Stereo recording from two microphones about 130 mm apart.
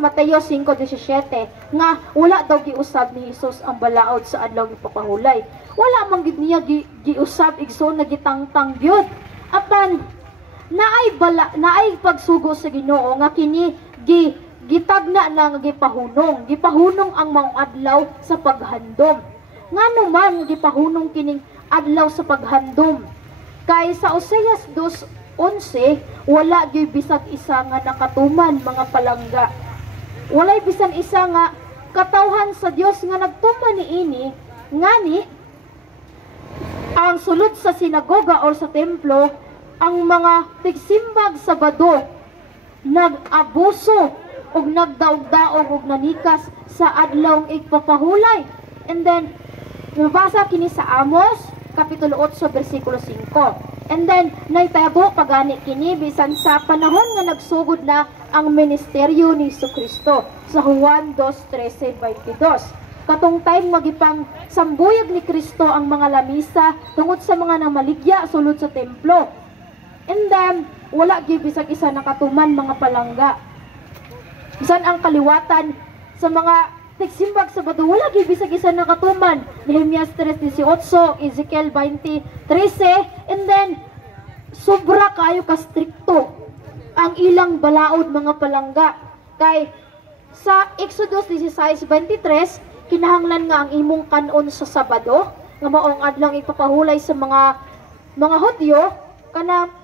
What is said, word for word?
Mateo five seventeen nga wala daw giusab ni Hesus ang balaod sa adlaw ni pakahulay. Wala man gid niya gi, giusab igsoon nga gitangtang gyud. Apan naay bala naay pagsugo sa Ginoo nga kini gi gitagna na nga gipahunong. Gipahunong ang maong adlaw sa paghandom. Ngano man gipahunong kining adlaw sa paghandom. Kay sa Oseas two eleven wala gyud bisag isa nga nakatuman mga palangga. Walay bisan isa nga katawhan sa Dios nga nagtuman niini ngani ang sulod sa sinagoga o sa templo ang mga tigsimbag Sabado nag-abuso ug nagdaog-daog ug nanikas sa adlawng igpapahulay. And then mabasa kini sa Amos kapitulo eight bersikulo five. And then naitabo pagani kini bisan sa panahon nga nagsugod na ang ministeryo ni Jesucristo sa Juan two thirteen twenty-two. Katong time magipang sambuyag ni Kristo ang mga lamisa tungod sa mga namaligya sulod sa templo. And then wala gyud bisag isa nakatuman mga palangga. Bisan ang kaliwatan sa mga tigsimbag Sabado wala gyud bisag isa nakatuman. Nehemias three eighteen, Ezekiel twenty thirteen, and then sobra kayo ka strikto ang ilang balaod mga palangga. Kay sa Exodus sixteen twenty-three kinahanglan nga ang imong kanon sa Sabado nga maong adlaw ipapahulay sa mga mga Hudyo kana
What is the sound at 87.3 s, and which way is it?
Speech, 50° right (ahead or behind).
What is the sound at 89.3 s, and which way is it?
A woman's voice, 15° right (ahead or behind).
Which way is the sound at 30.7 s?
50° right (ahead or behind).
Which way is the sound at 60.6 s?
55° right (ahead or behind).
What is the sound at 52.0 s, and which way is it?
A woman's voice, 45° right (ahead or behind).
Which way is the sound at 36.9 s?
50° right (ahead or behind).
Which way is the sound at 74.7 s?
45° right (ahead or behind).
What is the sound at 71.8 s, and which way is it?
A woman's voice, 45° right (ahead or behind).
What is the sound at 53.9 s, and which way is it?
A woman's voice, 45° right (ahead or behind).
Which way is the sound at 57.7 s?
50° right (ahead or behind).